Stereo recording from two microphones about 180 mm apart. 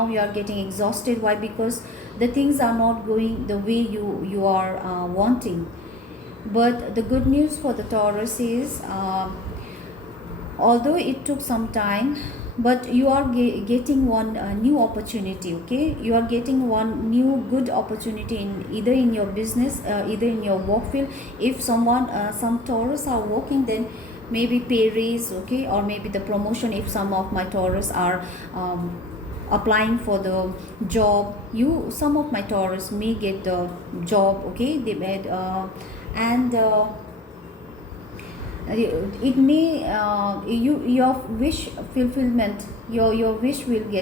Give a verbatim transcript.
you are getting exhausted. Why? Because the things are not going the way you you are uh, wanting. But the good news for the Taurus is, uh, although it took some time, but you are ge- getting one uh, new opportunity. Okay, you are getting one new good opportunity in either in your business, uh, either in your work field. If someone uh, some Taurus are working, then maybe pay raise, okay, or maybe the promotion. If some of my Taurus are um, applying for the job, you some of my Taurus may get the job, okay. They made uh, and uh, it may uh, you your wish fulfillment, your your wish will get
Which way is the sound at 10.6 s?
45° right (ahead or behind).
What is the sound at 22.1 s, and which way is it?
A woman's voice, 45° right (ahead or behind).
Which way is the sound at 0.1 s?
45° right (ahead or behind).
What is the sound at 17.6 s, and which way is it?
A woman's voice, 45° right (ahead or behind).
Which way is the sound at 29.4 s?
45° right (ahead or behind).